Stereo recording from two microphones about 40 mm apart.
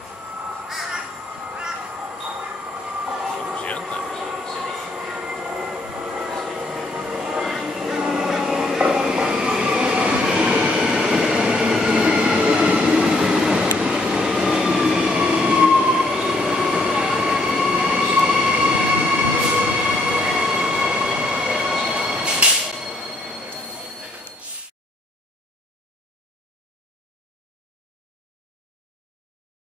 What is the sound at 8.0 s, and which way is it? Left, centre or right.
Train, centre.